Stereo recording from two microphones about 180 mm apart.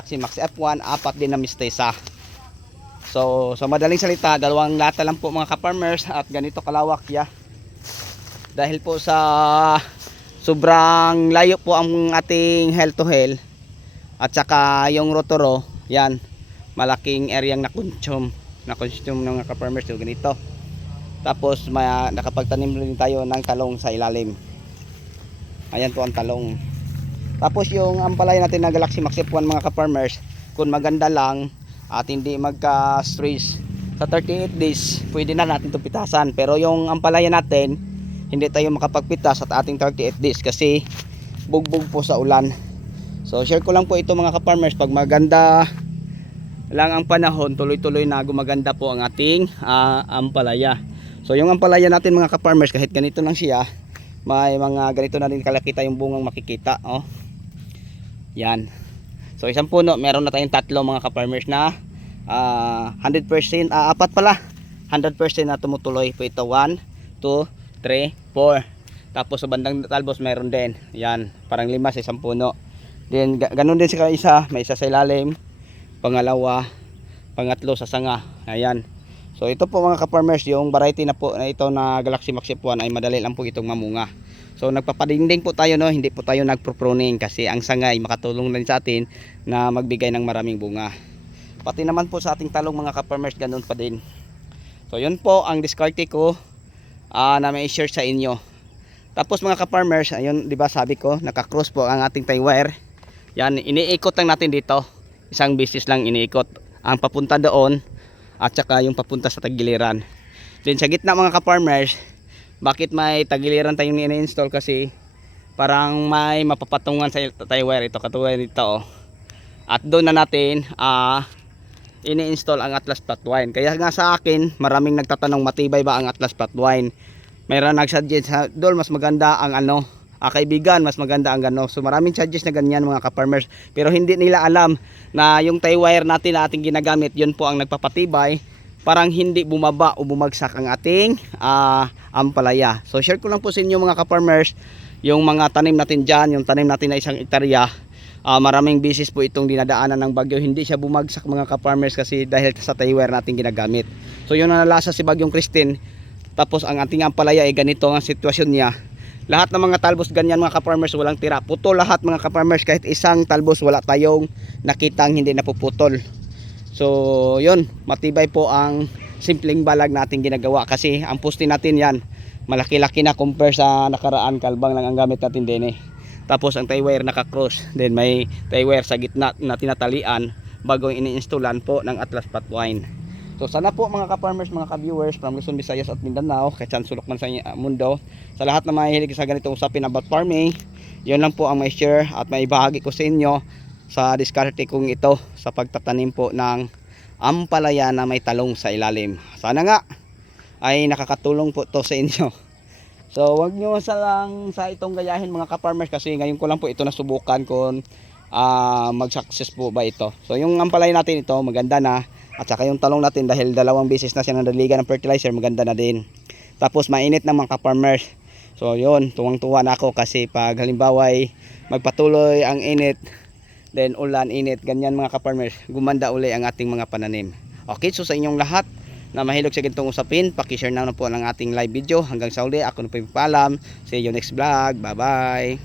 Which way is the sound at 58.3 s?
15° right (ahead or behind).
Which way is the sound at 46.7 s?
15° right (ahead or behind).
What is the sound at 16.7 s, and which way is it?
Speech, 5° left (ahead or behind).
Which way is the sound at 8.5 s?
5° right (ahead or behind).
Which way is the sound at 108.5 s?
25° left (ahead or behind).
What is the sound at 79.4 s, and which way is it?
Speech, 15° right (ahead or behind).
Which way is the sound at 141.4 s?
10° right (ahead or behind).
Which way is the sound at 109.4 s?
Centre (ahead or behind).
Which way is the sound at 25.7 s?
15° right (ahead or behind).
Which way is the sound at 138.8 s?
5° right (ahead or behind).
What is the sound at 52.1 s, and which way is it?
Speech, 55° right (ahead or behind).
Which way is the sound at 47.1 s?
15° right (ahead or behind).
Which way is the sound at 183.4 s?
25° right (ahead or behind).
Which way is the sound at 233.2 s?
Centre (ahead or behind).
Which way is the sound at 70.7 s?
Centre (ahead or behind).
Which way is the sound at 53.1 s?
25° right (ahead or behind).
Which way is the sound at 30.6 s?
10° left (ahead or behind).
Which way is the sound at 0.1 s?
5° right (ahead or behind).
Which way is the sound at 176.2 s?
15° right (ahead or behind).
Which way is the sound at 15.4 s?
25° left (ahead or behind).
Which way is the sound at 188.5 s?
10° right (ahead or behind).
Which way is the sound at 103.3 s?
Centre (ahead or behind).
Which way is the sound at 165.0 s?
20° right (ahead or behind).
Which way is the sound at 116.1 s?
Centre (ahead or behind).